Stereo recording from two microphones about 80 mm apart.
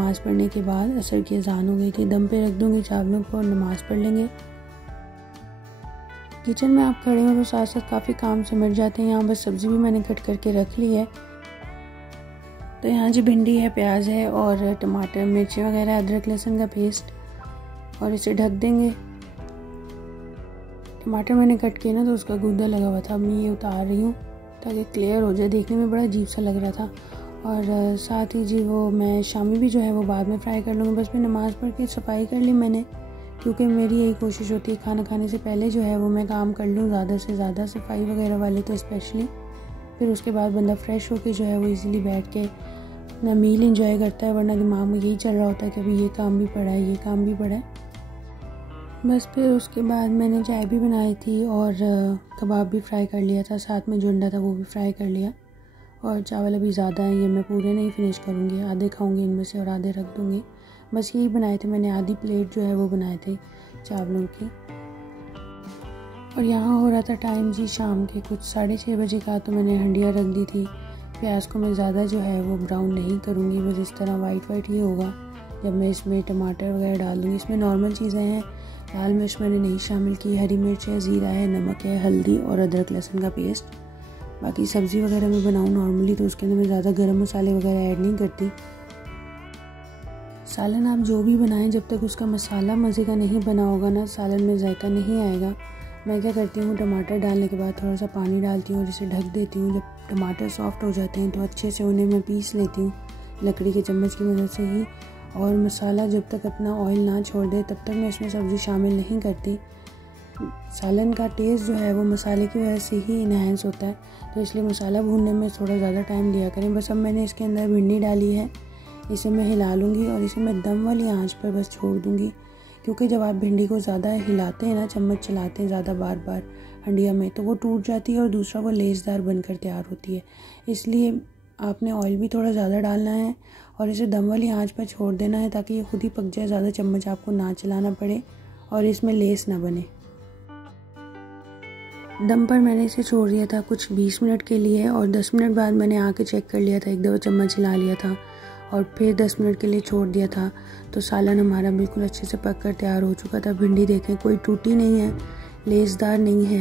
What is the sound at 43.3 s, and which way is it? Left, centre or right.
A woman's voice, right.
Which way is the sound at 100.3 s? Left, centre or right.
Right.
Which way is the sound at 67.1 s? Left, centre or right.
Right.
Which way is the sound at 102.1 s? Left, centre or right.
Right.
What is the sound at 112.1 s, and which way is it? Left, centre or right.
Speech, right.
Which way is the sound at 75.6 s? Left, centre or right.
Right.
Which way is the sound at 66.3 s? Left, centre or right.
Right.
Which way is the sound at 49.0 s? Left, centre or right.
Right.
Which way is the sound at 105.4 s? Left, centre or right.
Right.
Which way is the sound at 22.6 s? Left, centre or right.
Right.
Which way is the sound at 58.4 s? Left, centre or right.
Right.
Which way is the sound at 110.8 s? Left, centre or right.
Right.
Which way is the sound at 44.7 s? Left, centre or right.
Right.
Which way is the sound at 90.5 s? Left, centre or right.
Right.